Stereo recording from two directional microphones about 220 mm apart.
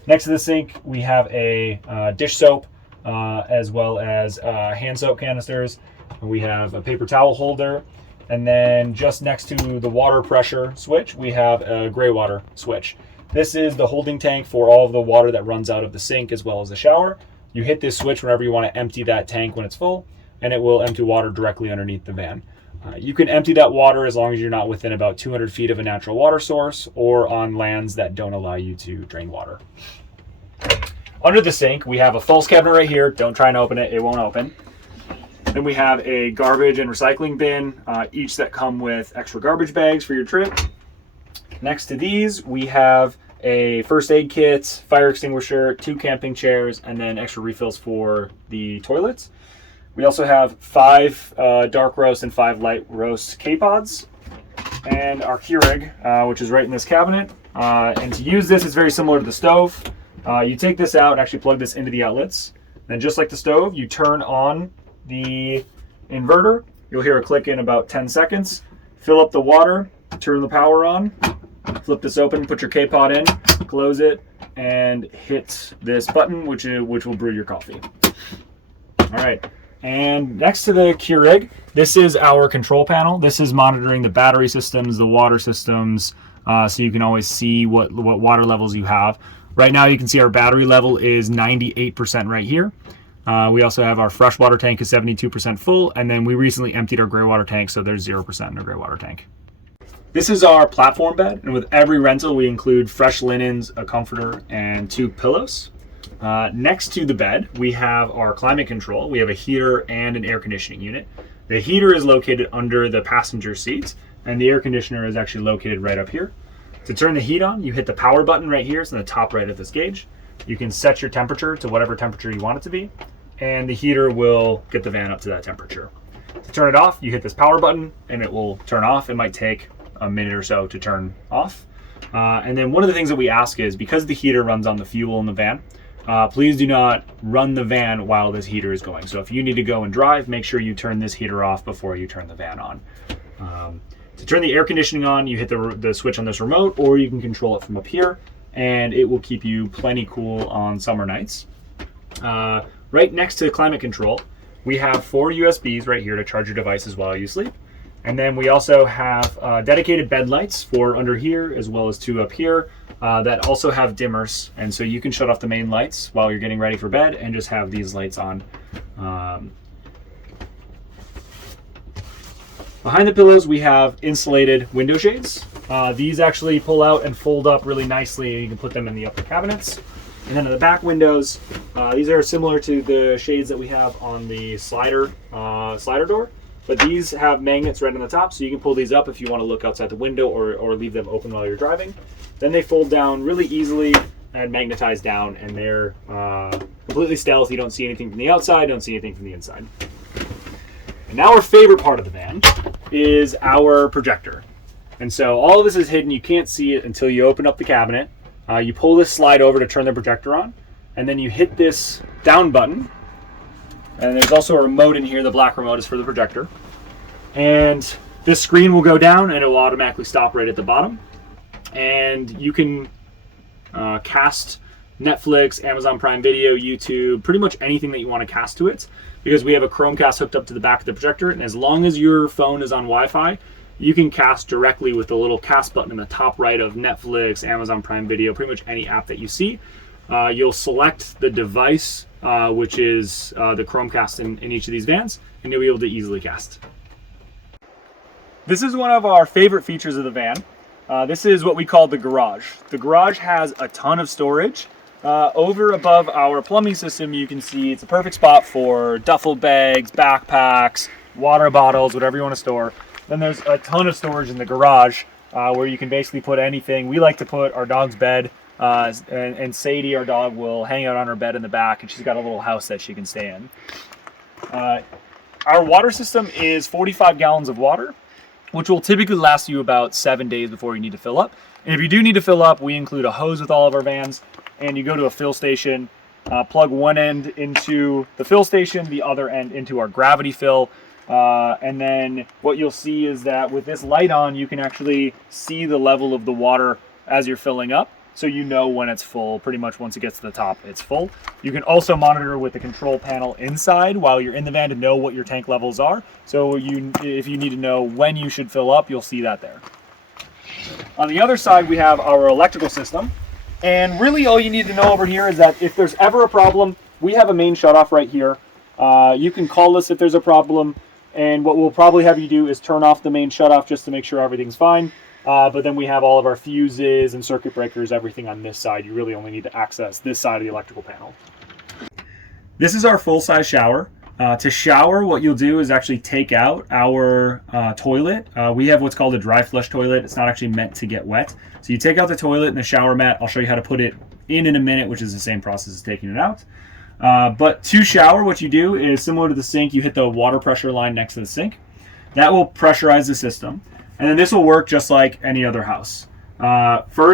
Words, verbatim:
Next to the sink, we have a uh, dish soap, uh, as well as uh, hand soap canisters. We have a paper towel holder. And then just next to the water pressure switch, we have a gray water switch. This is the holding tank for all of the water that runs out of the sink as well as the shower. You hit this switch whenever you want to empty that tank when it's full, and it will empty water directly underneath the van. Uh, you can empty that water as long as you're not within about two hundred feet of a natural water source or on lands that don't allow you to drain water. Under the sink, we have a false cabinet right here. Don't try and open it, it won't open. Then we have a garbage and recycling bin, uh, each that come with extra garbage bags for your trip. Next to these, we have a first aid kit, fire extinguisher, two camping chairs, and then extra refills for the toilets. We also have five uh, dark roast and five light roast K-Pods, and our Keurig, uh, which is right in this cabinet. Uh, and to use this, it's very similar to the stove. Uh, you take this out and actually plug this into the outlets. Then just like the stove, you turn on the inverter. You'll hear a click in about ten seconds. Fill up the water, turn the power on, flip this open, put your K-Pod in, close it, and hit this button, which is, which will brew your coffee. All right. And next to the Keurig, this is our control panel. This is monitoring the battery systems, the water systems, uh, so you can always see what, what water levels you have. Right now you can see our battery level is ninety-eight percent right here. Uh, we also have our freshwater tank is seventy-two percent full, and then we recently emptied our gray water tank, so there's zero percent in our gray water tank. This is our platform bed, and with every rental we include fresh linens, a comforter, and two pillows. Uh, next to the bed, we have our climate control. We have a heater and an air conditioning unit. The heater is located under the passenger seat, and the air conditioner is actually located right up here. To turn the heat on, you hit the power button right here. It's in the top right of this gauge. You can set your temperature to whatever temperature you want it to be, and the heater will get the van up to that temperature. To turn it off, you hit this power button, and it will turn off. It might take a minute or so to turn off. Uh, and then one of the things that we ask is, because the heater runs on the fuel in the van, Uh, please do not run the van while this heater is going. So if you need to go and drive, make sure you turn this heater off before you turn the van on. Um, to turn the air conditioning on, you hit the, the switch on this remote, or you can control it from up here, and it will keep you plenty cool on summer nights. Uh, right next to climate control, we have four U S Bs right here to charge your devices while you sleep. And then we also have uh, dedicated bed lights for under here, as well as two up here, uh, that also have dimmers. And so you can shut off the main lights while you're getting ready for bed and just have these lights on. Um, behind the pillows, we have insulated window shades. Uh, these actually pull out and fold up really nicely. You can put them in the upper cabinets. And then on the back windows, uh, these are similar to the shades that we have on the slider uh, slider door, but these have magnets right on the top, so you can pull these up if you want to look outside the window or, or leave them open while you're driving. Then they fold down really easily and magnetize down, and they're uh, completely stealth. You don't see anything from the outside, don't see anything from the inside. And now our favorite part of the van is our projector. And so all of this is hidden. You can't see it until you open up the cabinet. Uh, you pull this slide over to turn the projector on, and then you hit this down button. And there's also a remote in here. The black remote is for the projector. And this screen will go down, and it will automatically stop right at the bottom. And you can uh, cast Netflix, Amazon Prime Video, YouTube, pretty much anything that you want to cast to it, because we have a Chromecast hooked up to the back of the projector. And as long as your phone is on Wi-Fi, you can cast directly with the little cast button in the top right of Netflix, Amazon Prime Video, pretty much any app that you see. Uh, you'll select the device, uh, which is uh, the Chromecast in, in each of these vans, and you'll be able to easily cast. This is one of our favorite features of the van. Uh, this is what we call the garage. The garage has a ton of storage. Uh, over above our plumbing system, you can see it's a perfect spot for duffel bags, backpacks, water bottles, whatever you want to store. Then there's a ton of storage in the garage uh, where you can basically put anything. We like to put our dog's bed, uh, and, and Sadie, our dog, will hang out on her bed in the back, and she's got a little house that she can stay in. Uh, our water system is forty-five gallons of water, which will typically last you about seven days before you need to fill up. And if you do need to fill up, we include a hose with all of our vans, and you go to a fill station, uh, plug one end into the fill station, the other end into our gravity fill. Uh, and then what you'll see is that with this light on, you can actually see the level of the water as you're filling up. So you know when it's full. Pretty much once it gets to the top, it's full. You can also monitor with the control panel inside while you're in the van to know what your tank levels are. So you, if you need to know when you should fill up, you'll see that there. On the other side, we have our electrical system. And really all you need to know over here is that if there's ever a problem, we have a main shutoff right here. Uh, you can call us if there's a problem. And what we'll probably have you do is turn off the main shutoff just to make sure everything's fine. Uh, but then we have all of our fuses and circuit breakers, everything on this side. You really only need to access this side of the electrical panel. This is our full-size shower. Uh, to shower, what you'll do is actually take out our uh, toilet. Uh, we have what's called a dry flush toilet. It's not actually meant to get wet. So you take out the toilet and the shower mat. I'll show you how to put it in in a minute, which is the same process as taking it out. Uh, but to shower, what you do is similar to the sink. You hit the water pressure line next to the sink. That will pressurize the system. And then this will work just like any other house. Uh, first,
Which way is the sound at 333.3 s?
20° left (ahead or behind).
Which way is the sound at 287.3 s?
40° left (ahead or behind).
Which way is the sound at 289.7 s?
5° left (ahead or behind).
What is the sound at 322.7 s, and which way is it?
Speech, 30° left (ahead or behind).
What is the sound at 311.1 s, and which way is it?
Speech, 5° right (ahead or behind).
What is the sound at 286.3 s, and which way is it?
Speech, 35° left (ahead or behind).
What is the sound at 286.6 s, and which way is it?
Speech, 25° left (ahead or behind).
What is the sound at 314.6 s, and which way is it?
Speech, 20° left (ahead or behind).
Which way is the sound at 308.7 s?
10° left (ahead or behind).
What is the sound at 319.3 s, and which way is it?
Speech, 5° left (ahead or behind).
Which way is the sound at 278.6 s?
5° left (ahead or behind).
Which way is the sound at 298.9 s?
10° left (ahead or behind).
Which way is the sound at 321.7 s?
25° left (ahead or behind).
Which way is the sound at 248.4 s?
10° right (ahead or behind).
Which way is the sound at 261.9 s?
5° right (ahead or behind).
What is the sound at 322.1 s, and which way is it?
Speech, 10° left (ahead or behind).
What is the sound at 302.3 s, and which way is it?
Speech, 20° left (ahead or behind).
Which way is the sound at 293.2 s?
5° left (ahead or behind).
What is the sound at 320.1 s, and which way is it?
Speech, 30° left (ahead or behind).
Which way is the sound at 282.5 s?
Centre (ahead or behind).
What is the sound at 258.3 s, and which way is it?
Speech, centre (ahead or behind).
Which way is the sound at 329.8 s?
25° left (ahead or behind).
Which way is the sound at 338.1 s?
15° left (ahead or behind).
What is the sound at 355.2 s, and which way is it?
Speech, 10° left (ahead or behind).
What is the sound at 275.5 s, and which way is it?
Speech, 35° left (ahead or behind).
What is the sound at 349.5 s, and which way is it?
Speech, 25° left (ahead or behind).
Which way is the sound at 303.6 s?
30° left (ahead or behind).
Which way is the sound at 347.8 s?
15° left (ahead or behind).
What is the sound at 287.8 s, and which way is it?
Speech, 25° left (ahead or behind).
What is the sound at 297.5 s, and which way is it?
Speech, 30° left (ahead or behind).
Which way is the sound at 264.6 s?
10° right (ahead or behind).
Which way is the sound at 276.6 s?
30° left (ahead or behind).